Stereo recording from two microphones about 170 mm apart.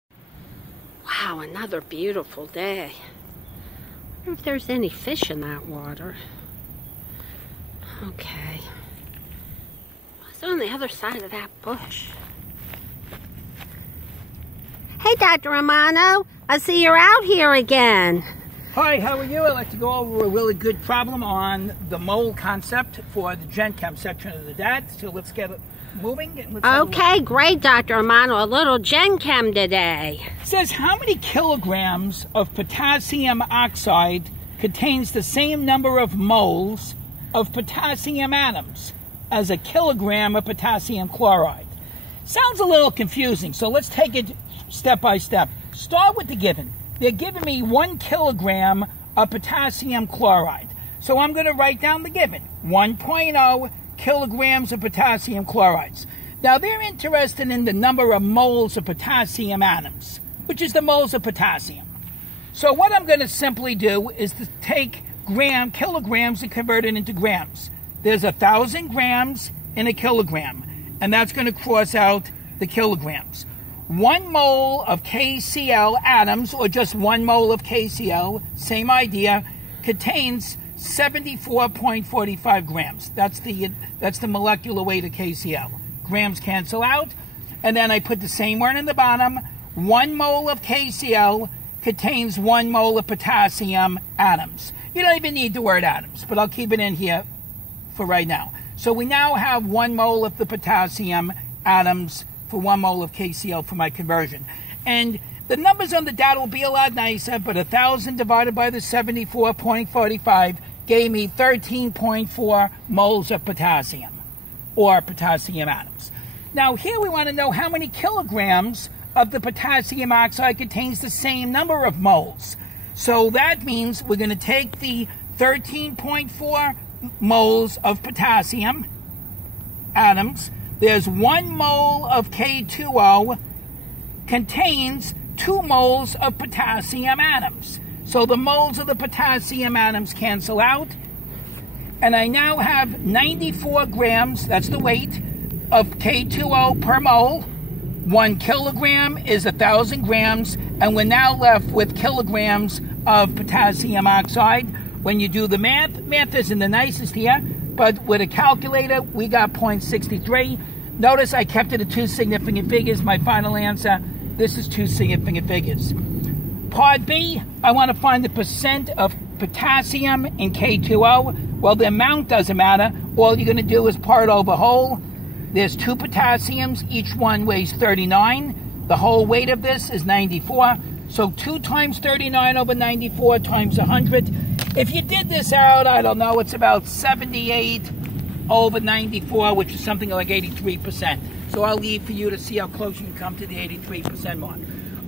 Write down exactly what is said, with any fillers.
Wow, another beautiful day. I wonder if there's any fish in that water. Okay. What's on the other side of that bush? Hey, Doctor Romano. I see you're out here again. Hi, how are you? I'd like to go over a really good problem on the mole concept for the Gen Chem section of the D A D. So let's get it moving. And let's okay, great, Doctor Romano. A little Gen Chem today. It says how many kilograms of potassium oxide contains the same number of moles of potassium atoms as a kilogram of potassium chloride. Sounds a little confusing, so let's take it step by step. Start with the given. They're giving me one kilogram of potassium chloride. So I'm going to write down the given. one point zero kilograms of potassium chlorides. Now they're interested in the number of moles of potassium atoms, which is the moles of potassium. So what I'm going to simply do is to take gram, kilograms and convert it into grams. There's a thousand grams in a kilogram, and that's going to cross out the kilograms. One mole of K C l atoms, or just one mole of K C l, same idea, contains seventy-four point four five grams. That's the, that's the molecular weight of K C l. Grams cancel out, and then I put the same word in the bottom. One mole of K C l contains one mole of potassium atoms. You don't even need the word atoms, but I'll keep it in here for right now. So we now have one mole of the potassium atoms for one mole of K C l for my conversion. And the numbers on the data will be a lot nicer, but one thousand divided by the seventy-four point four five gave me thirteen point four moles of potassium, or potassium atoms. Now here we want to know how many kilograms of the potassium oxide contains the same number of moles. So that means we're going to take the thirteen point four moles of potassium atoms. There's one mole of K two O contains two moles of potassium atoms. So the moles of the potassium atoms cancel out. And I now have ninety-four grams, that's the weight, of K two O per mole. One kilogram is one thousand grams. And we're now left with kilograms of potassium oxide. When you do the math, math isn't the nicest here, but with a calculator, we got zero point six three. Notice I kept it at two significant figures. My final answer, this is two significant figures. Part B, I want to find the percent of potassium in K two O. Well, the amount doesn't matter. All you're going to do is part over whole. There's two potassiums. Each one weighs thirty-nine. The whole weight of this is ninety-four. So two times thirty-nine over ninety-four times one hundred. If you did this out, I don't know, it's about seventy-eight over ninety-four, which is something like eighty-three percent. So I'll leave for you to see how close you can come to the eighty-three percent mark.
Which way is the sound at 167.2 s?
30° left (ahead or behind).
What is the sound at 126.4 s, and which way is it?
Speech, 35° left (ahead or behind).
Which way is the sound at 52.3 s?
35° left (ahead or behind).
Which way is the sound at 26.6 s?
5° left (ahead or behind).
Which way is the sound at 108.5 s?
20° left (ahead or behind).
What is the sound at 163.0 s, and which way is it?
A man's voice, 30° left (ahead or behind).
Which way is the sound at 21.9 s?
Centre (ahead or behind).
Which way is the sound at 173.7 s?
30° left (ahead or behind).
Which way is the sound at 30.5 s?
45° left (ahead or behind).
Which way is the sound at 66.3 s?
10° left (ahead or behind).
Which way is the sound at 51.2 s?
15° left (ahead or behind).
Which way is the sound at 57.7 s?
35° left (ahead or behind).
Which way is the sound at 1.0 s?
Centre (ahead or behind).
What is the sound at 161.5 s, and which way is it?
Speech, 5° left (ahead or behind).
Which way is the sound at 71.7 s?
25° left (ahead or behind).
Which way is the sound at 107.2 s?
25° left (ahead or behind).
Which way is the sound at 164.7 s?
10° left (ahead or behind).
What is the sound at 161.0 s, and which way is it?
Speech, 25° left (ahead or behind).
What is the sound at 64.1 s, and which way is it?
Speech, 30° left (ahead or behind).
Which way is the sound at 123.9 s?
25° left (ahead or behind).